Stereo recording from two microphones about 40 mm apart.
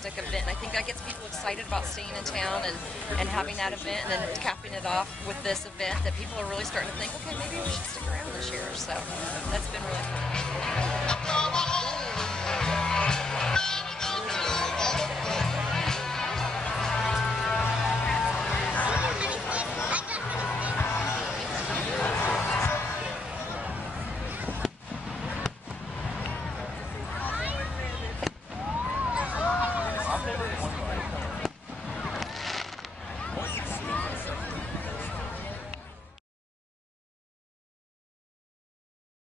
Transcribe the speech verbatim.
event. I think that gets people excited about staying in town and, and having that event, and then capping it off with this event that people are really starting to think, okay, maybe we should stick around this year. So that's been really fun.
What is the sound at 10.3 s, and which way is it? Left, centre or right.
Music, centre.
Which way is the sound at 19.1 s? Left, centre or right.
Right.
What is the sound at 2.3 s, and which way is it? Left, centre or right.
Speech, centre.